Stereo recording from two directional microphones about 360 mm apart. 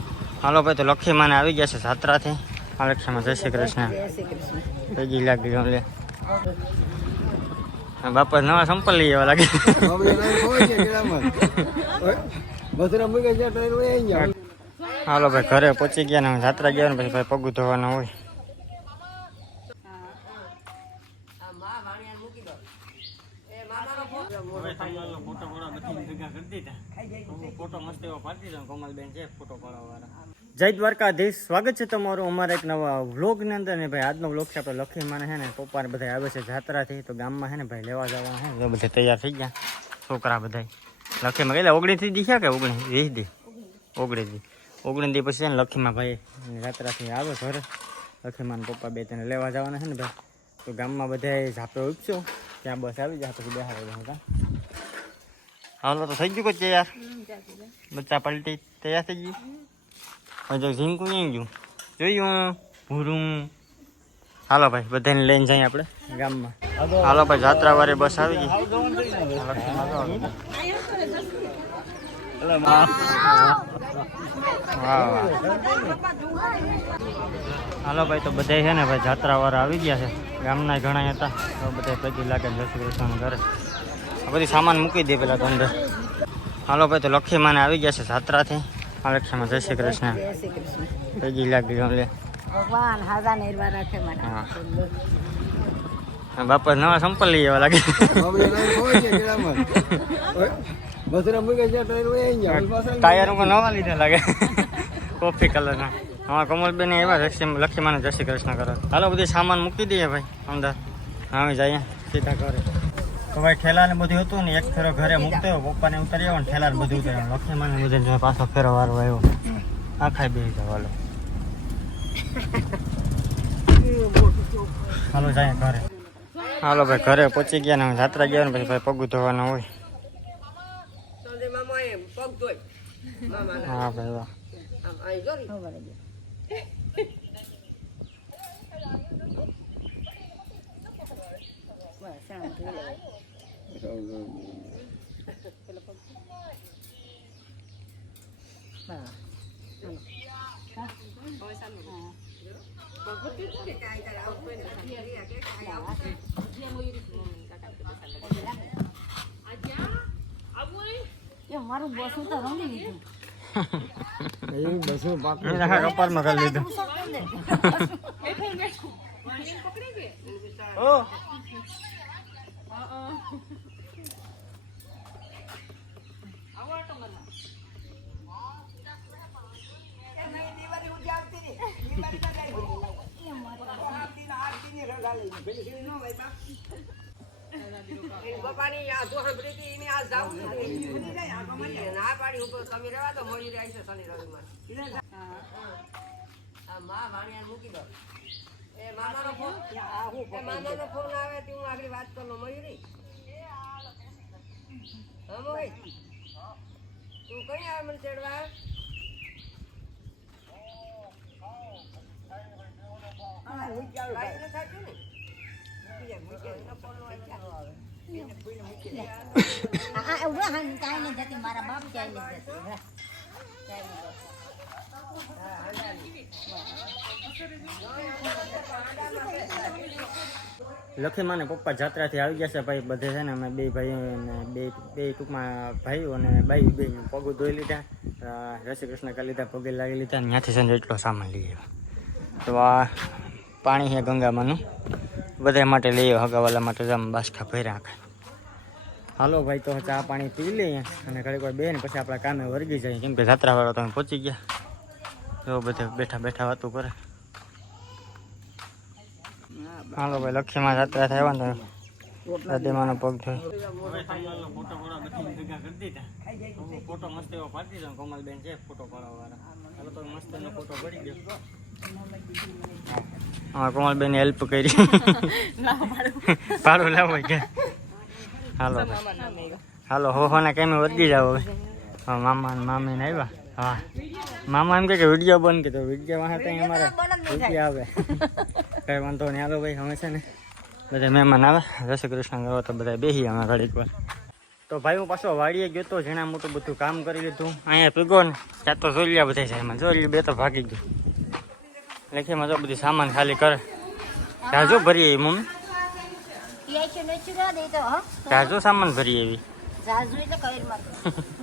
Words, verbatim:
હાલો ભાઈ, તો લક્ષ્મીમાને આવી ગયા છે જાત્રાથી. આ લક્ષ્મીમાં જય શ્રી કૃષ્ણ. ભેગી લાગી ગયો લે બાપા, નવા સંપલ લઈ આવવા લાગે. હાલો ભાઈ, ઘરે પહોંચી ગયા ને જાત્રા ગયા ને પછી ભાઈ પગ ધોવાના હોય. જય દ્વારકાધીશ, સ્વાગત છે તમારું અમારા એક નવા વ્લોગની અંદર. ને ભાઈ આજનો વ્લોગ છે આપણે લક્ષ્મીમાને છે ને પપ્પાને બધા આવે છે જાત્રાથી, તો ગામમાં છે ને ભાઈ લેવા જવાના છે. બધા તૈયાર થઈ ગયા છોકરા બધા. લક્ષ્મીમાં ગયેલા ઓગણીસથી દી છે કે ઓગણીસ વીસ દી ઓગણીસ દી ઓગણીસ દી પછી છે ને લક્ષ્મીમાં ભાઈ જાત્રાથી આવે ઘરે. લક્ષ્મીમાન પપ્પા બે તેને લેવા જવાના છે ને ભાઈ. તો ગામમાં બધા ઝાપે ઉપસો ત્યાં બસ આવી જાય પછી બેહાડે હતા. હાલો તો થઈ ગયું કે તૈયાર? બચ્ચા પલટી તૈયાર થઈ ગયું. હજુ ઝીંકું નહીં ગયું જોયું ભૂરું. હાલો ભાઈ, બધાને લઈને જઈએ આપણે ગામમાં. હાલો ભાઈ, જાત્રા વાળી બસ આવી ગઈ. હાલો ભાઈ, તો બધા છે ને ભાઈ જાત્રા વાળા આવી ગયા છે. ગામના ઘણા હતા તો બધા પછી લાગે જય શ્રી કૃષ્ણ ઘરે. આ બધી સામાન મૂકી દે પેલા તો અંદર. હાલો ભાઈ, તો લક્ષ્મીમાને આવી ગયા છે જાત્રાથી. આ લક્ષ્મીમાં જય શ્રી કૃષ્ણ. ભેગી લાગી ગયો લે બાપા, નવા સંપલ લઈ આવવા લાગે. ટાયર નવા લીધા લાગે કોફી કલર ના. હા, કમલબેન એવા લક્ષ્મીમાને જય શ્રી કૃષ્ણ કરો. હાલો બધી સામાન મૂકી દઈએ ભાઈ અંદર. હવે જઈએ સીધા ઘરે. તો ભાઈ ઠેલા ને બધું હતું ને એક ફેરો ઘરે મૂકતો આવ્યો. પપ્પાને ઉતારી આવ્યો ને ઠેલા ને બધું ઉતાર્યું. લક્ષ્મીમાને બધું પાછો ફેરો વારો આવ્યો. આખા બે હાલો હાલો જાય ઘરે. હાલો ભાઈ, ઘરે પહોંચી ગયા ને જાત્રા ગયા ને પછી ભાઈ પગ ધોવાના હોય. હા ભાઈ વાહ. મારું બસું તો રંગી લીધું. કપાળમાં કરી લીધું. આવો તો મરવા કે નઈ દીવારી ઉડી આવતી રે દીવારી તો ગઈ એ મારા આરતી ના આરતી ને રગાલી પેલી નો ભાઈ બા એ બાપાની આ જો સાંભળીતી એને આ જાવ ને ઉડી જાય આ કમાઈ ના પાડી ઉપર તમે રહેવા તો મોઈ રહી છે શનિ રવિ માં હા આ માં વાણિયા મૂકી દો એ મામાનો ફોન આ હું એ મામાનો ફોન આવે તો હું આગળ વાત કરનો મયુરી એ હાલો હા મોઈ તું કઈ આવે મને ચડવા હા હું ચાલ ભાઈ ને થાક્યું ને બીજા મૂકે ન ફોન આવે એને કોઈ મૂકે આ ઉભા હન કાઈ ન જતી મારા બાપ કાઈ ન જતી કાઈ ન હા લખીમાને પપ્પા જાત્રાથી આવી ગયા છે ભાઈ બધે છે ને અમે બે ભાઈઓ ને બે બે ટૂંકમાં ભાઈઓ અને બાઈ બે પગું ધોઈ લીધા રસી કૃષ્ણ કરી લીધા પગે લાગી લીધા ત્યાંથી છે એટલો સામાન લઈ આવ્યો તો આ પાણી છે ગંગામાનું બધા માટે લઈ આવ્યો હગાવાલા માટે આમ બાસકા ભર્યા આખા હાલો ભાઈ તો ચા પાણી પી લઈએ અને ઘડી કોઈ બે ને પછી આપણા કામે વર્ગી જાય કેમ કે જાત્રાવાળો તમે પહોંચી ગયા તો બધા બેઠા બેઠા વાતું કરે હાલો ભાઈ લક્ષ્મીમાં જાત્રા થાય ને દાદીમાનો પગ થયો ફોટો ફોડા બધી ભેગા કરી દીધા ફોટો મસ્ત એવો પાડી દીધો કોમલબેન છે ફોટો પાડવા વાળા હાલો તો મસ્ત એનો ફોટો પડી ગયો હા કોમલબેન હેલ્પ કરી પાડો લાવો કે હાલો હાલો હો હો ને કેમ વધી જાવ હા મામા મામી ને આવ્યા હા મામા એમ કે વિડીયો બંધ કીધો વિડીયો વાહ તો અમારે વિડીયો આવે કઈ વાંધો નહીં હાલો ભાઈ અમે છે ને બધા મહેમાન આવે રસી કૃષ્ણ કરો તો બધા બેસી અમે ઘડીક વાર તો ભાઈ હું પાછો વાડીએ ગયો તો જેના મોટું બધું કામ કરી લીધું અહીંયા પીગો ને ત્યાં તો જોઈ લ્યા બધા જાય જોઈ બે તો ભાગી ગયું લેખીમાં જો બધી સામાન ખાલી કરે જાજો ભરીએ એવી મમ્મી જાજો સામાન ભરીએ એવી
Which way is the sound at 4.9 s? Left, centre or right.
Centre.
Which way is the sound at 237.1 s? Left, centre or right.
Centre.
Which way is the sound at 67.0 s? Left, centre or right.
Centre.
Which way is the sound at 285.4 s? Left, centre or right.
Left.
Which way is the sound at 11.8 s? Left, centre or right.
Right.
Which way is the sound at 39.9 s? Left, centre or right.
Centre.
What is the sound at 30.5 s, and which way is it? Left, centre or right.
Speech, centre.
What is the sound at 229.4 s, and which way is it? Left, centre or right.
Speech, centre.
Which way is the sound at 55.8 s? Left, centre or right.
Centre.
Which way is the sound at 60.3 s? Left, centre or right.
Centre.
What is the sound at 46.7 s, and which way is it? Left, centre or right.
Speech, centre.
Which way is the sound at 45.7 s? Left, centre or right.
Left.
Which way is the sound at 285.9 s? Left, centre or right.
Centre.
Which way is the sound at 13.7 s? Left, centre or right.
Centre.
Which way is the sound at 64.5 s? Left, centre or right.
Centre.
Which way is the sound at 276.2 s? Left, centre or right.
Centre.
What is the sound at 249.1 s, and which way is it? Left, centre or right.
A man's voice, left.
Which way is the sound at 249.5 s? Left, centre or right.
Centre.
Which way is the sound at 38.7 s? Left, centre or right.
Left.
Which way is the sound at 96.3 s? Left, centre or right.
Centre.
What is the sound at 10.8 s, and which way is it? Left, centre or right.
Speech, centre.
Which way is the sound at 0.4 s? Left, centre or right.
Centre.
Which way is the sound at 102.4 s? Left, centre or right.
Centre.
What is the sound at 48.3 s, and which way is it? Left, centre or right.
Speech, centre.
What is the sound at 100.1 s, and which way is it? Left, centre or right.
Speech, right.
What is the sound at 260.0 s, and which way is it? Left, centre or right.
Speech, centre.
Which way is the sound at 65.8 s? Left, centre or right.
Left.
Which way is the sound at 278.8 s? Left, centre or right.
Left.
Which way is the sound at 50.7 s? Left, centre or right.
Centre.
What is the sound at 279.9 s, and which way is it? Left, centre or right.
Speech, centre.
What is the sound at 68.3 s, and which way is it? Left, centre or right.
Speech, centre.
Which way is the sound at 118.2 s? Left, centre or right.
Centre.